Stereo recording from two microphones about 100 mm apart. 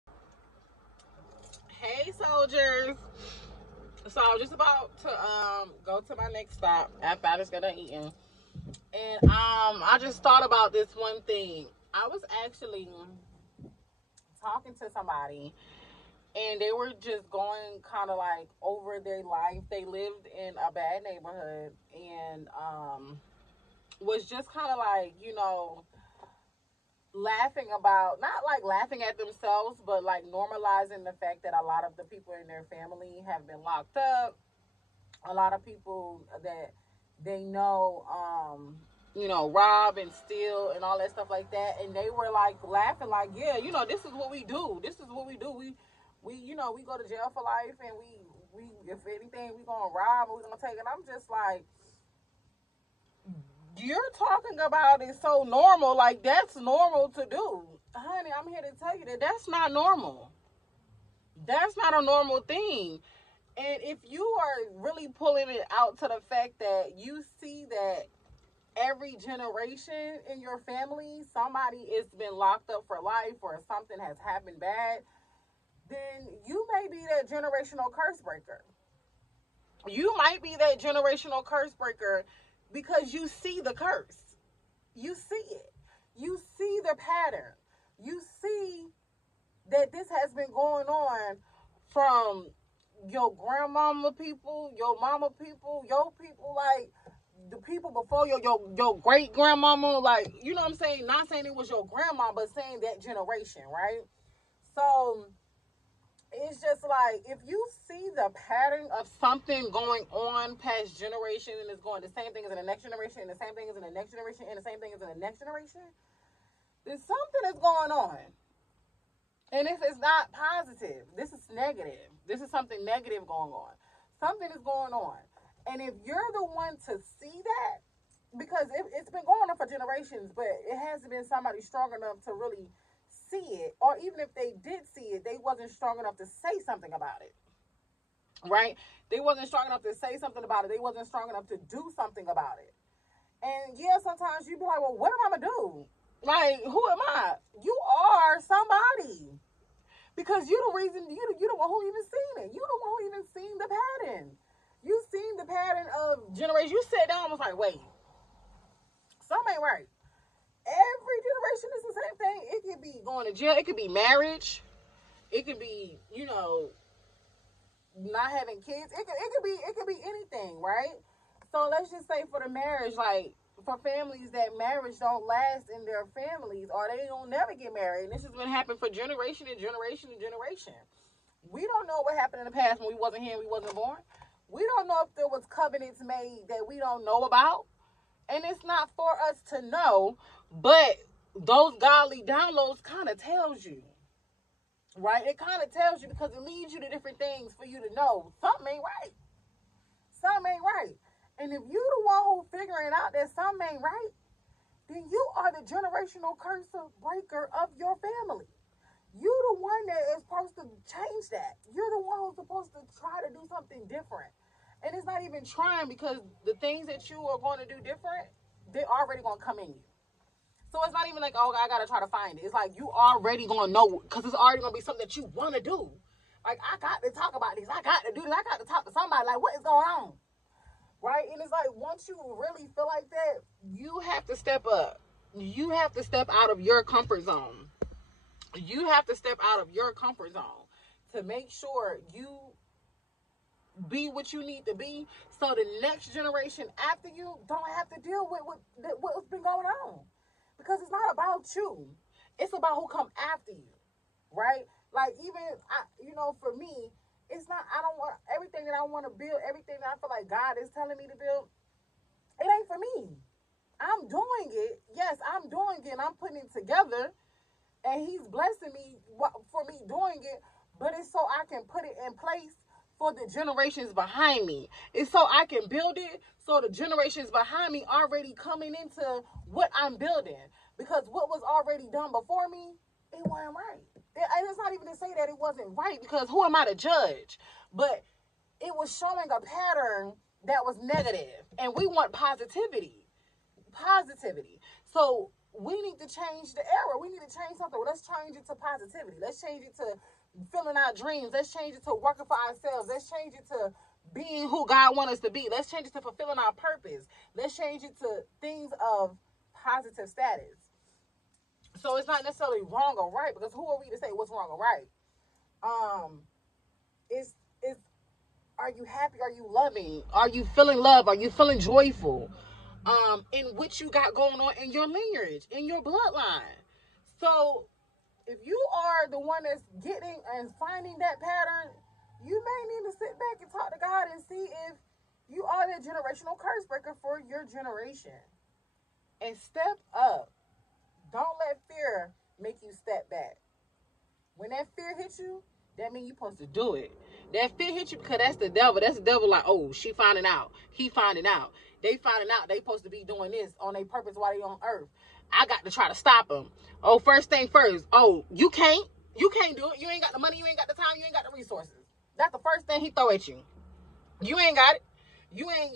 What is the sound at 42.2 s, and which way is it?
A woman's voice, 20° right (ahead or behind).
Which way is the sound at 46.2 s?
5° right (ahead or behind).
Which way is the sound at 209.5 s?
10° right (ahead or behind).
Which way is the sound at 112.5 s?
5° right (ahead or behind).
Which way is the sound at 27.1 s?
15° right (ahead or behind).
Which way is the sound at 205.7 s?
Centre (ahead or behind).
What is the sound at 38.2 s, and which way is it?
Speech, 20° right (ahead or behind).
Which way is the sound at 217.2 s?
Centre (ahead or behind).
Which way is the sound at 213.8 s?
Centre (ahead or behind).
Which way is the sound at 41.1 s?
Centre (ahead or behind).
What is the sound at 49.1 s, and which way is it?
A woman's voice, 15° right (ahead or behind).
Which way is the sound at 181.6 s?
5° right (ahead or behind).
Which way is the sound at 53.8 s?
10° right (ahead or behind).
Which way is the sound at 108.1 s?
5° right (ahead or behind).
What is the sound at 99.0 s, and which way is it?
A man's voice, 15° right (ahead or behind).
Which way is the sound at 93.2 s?
Centre (ahead or behind).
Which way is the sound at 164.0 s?
15° right (ahead or behind).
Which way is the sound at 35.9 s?
10° right (ahead or behind).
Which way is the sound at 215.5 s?
10° right (ahead or behind).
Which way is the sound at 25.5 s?
Centre (ahead or behind).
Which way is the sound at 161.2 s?
15° right (ahead or behind).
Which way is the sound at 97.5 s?
25° right (ahead or behind).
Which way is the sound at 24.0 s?
15° right (ahead or behind).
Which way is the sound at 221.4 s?
10° right (ahead or behind).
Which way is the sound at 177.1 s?
5° right (ahead or behind).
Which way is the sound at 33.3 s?
10° right (ahead or behind).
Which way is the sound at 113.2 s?
20° right (ahead or behind).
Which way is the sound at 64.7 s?
5° right (ahead or behind).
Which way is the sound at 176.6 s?
15° right (ahead or behind).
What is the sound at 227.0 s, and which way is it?
A man's voice, 10° right (ahead or behind).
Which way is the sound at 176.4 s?
5° right (ahead or behind).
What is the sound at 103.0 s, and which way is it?
A woman's voice, 5° right (ahead or behind).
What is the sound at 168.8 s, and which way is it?
A woman's voice, 15° right (ahead or behind).